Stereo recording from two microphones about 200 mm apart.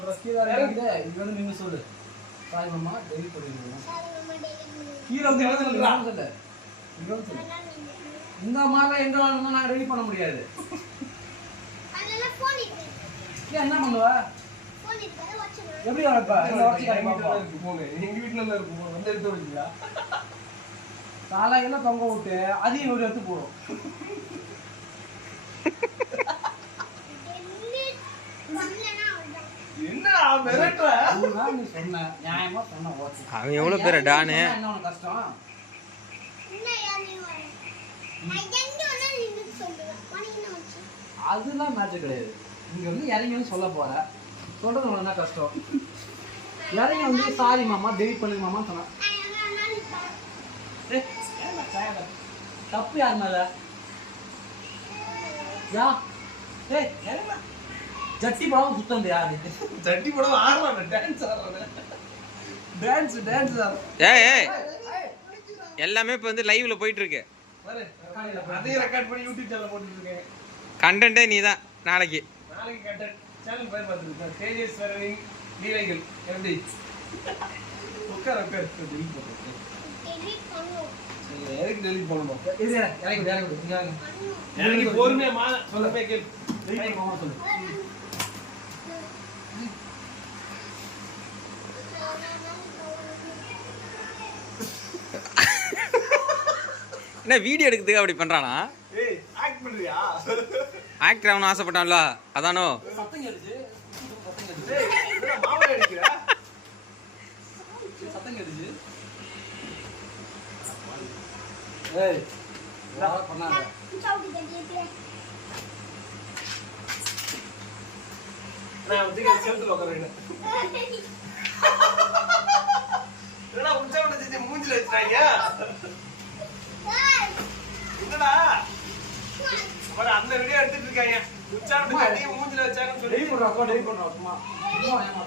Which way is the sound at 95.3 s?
5° right (ahead or behind).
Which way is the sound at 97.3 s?
5° right (ahead or behind).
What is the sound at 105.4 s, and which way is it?
Snicker, 5° right (ahead or behind).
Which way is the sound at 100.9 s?
5° right (ahead or behind).